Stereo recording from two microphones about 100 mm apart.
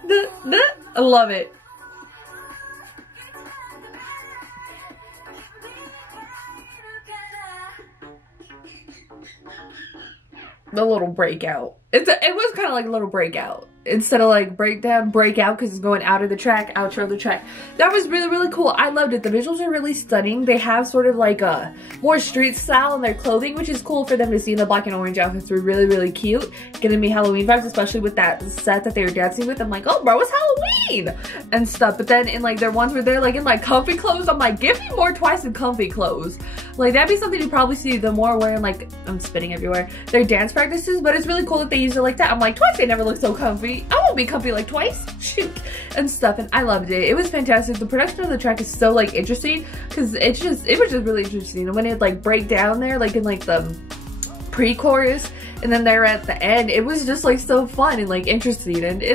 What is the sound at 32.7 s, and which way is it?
A woman's voice, 20° left (ahead or behind).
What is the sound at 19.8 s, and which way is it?
A woman's voice, 20° left (ahead or behind).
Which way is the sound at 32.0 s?
Centre (ahead or behind).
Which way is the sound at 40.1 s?
20° left (ahead or behind).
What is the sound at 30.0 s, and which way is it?
Speech, 15° left (ahead or behind).